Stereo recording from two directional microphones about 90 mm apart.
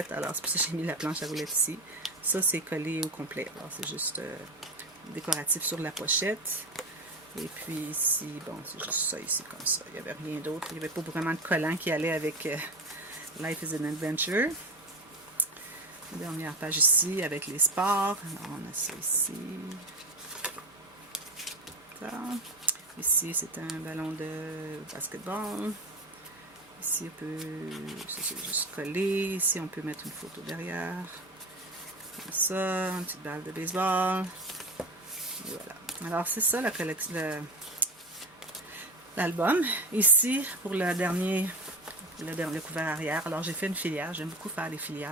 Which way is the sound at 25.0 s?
20° right (ahead or behind).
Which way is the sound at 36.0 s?
20° right (ahead or behind).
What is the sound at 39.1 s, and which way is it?
Speech, 20° right (ahead or behind).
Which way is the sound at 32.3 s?
20° right (ahead or behind).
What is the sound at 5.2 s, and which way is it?
Speech, 15° right (ahead or behind).